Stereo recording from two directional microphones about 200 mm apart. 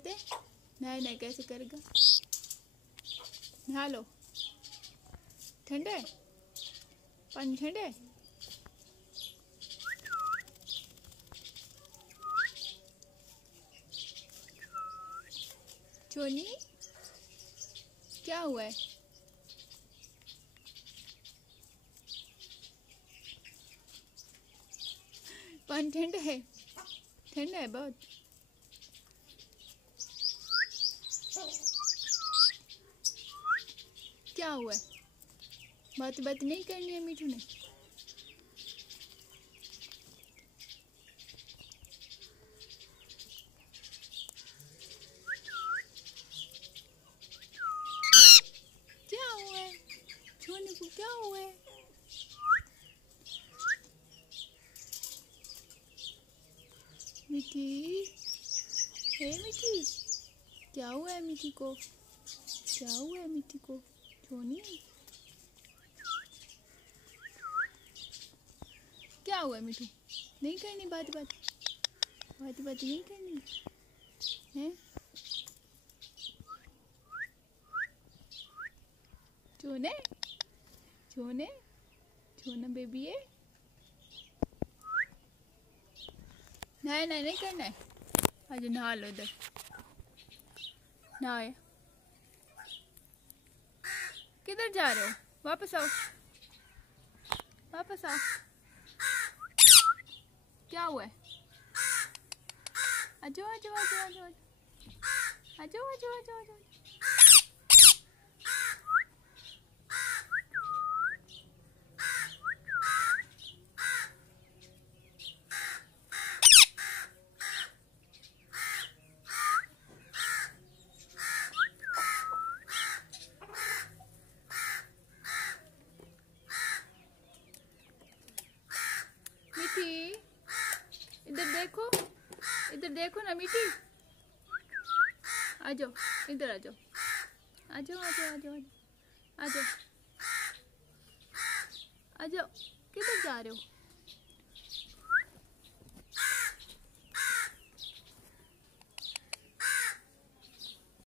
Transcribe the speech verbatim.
नहीं नहीं कैसे करेगा? नहा लो। ठंडे पानी ठंडे। चोनी क्या हुआ है? पानी ठंडा है, ठंडा है बहुत। क्या हुआ है? बात बात नहीं करनी है मीठू ने। क्या हुआ है? छोने को क्या हुआ है? मिठी, हे मिठी, क्या हुआ है मिठी को? क्या हुआ है मिठी को? छोनी क्या हुआ है मिठू? नहीं करनी बात बात बात बात नहीं करनी है। छोने छोने छोना बेबी है। नहीं नहीं नहीं करना है। आज नहा लो, इधर नहाए। किधर जा रहे हो? वापस आओ, वापस आओ। क्या हुआ है? आजो आजो आजो आजो आजो आजो आजो आजो। इधर देखो, इधर देखो ना मीठी। आ जाओ, इधर आ जाओ, आ जाओ आ जाओ आ जाओ आ जाओ आ जाओ। किधर जा रहे हो?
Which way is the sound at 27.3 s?
Centre (ahead or behind).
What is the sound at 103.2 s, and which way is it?
Speech, 5° right (ahead or behind).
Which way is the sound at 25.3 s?
5° right (ahead or behind).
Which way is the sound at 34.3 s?
Centre (ahead or behind).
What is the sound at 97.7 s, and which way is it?
Speech, centre (ahead or behind).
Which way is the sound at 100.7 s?
5° right (ahead or behind).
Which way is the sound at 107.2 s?
10° right (ahead or behind).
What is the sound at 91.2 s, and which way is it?
Speech, 5° left (ahead or behind).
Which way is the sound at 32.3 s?
10° right (ahead or behind).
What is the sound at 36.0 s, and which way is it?
Speech, centre (ahead or behind).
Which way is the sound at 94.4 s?
5° left (ahead or behind).